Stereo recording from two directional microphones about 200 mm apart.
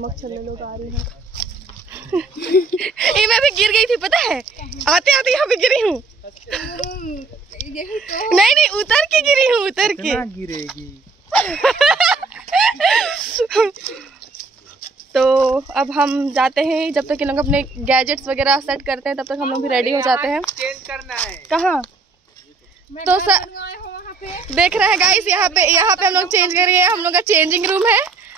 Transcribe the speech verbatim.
मच्छर लोग आ रही हैं। ये मैं भी गिर गई थी पता है, आते आते यहाँ पे गिरी हूँ। तो... नहीं नहीं उतर के गिरी हूँ, उतर के गिरेगी। तो अब हम जाते हैं, जब तक ये लोग अपने गैजेट्स वगैरह सेट करते हैं तब तक हम लोग भी रेडी हो जाते हैं। कहाँ तो सर देख रहे हैं गाइस, यहाँ पे यहाँ पे हम लोग चेंज करेंगे। हम लोग का चेंजिंग रूम है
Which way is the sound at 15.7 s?
Centre (ahead or behind).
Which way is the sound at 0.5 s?
45° right (ahead or behind).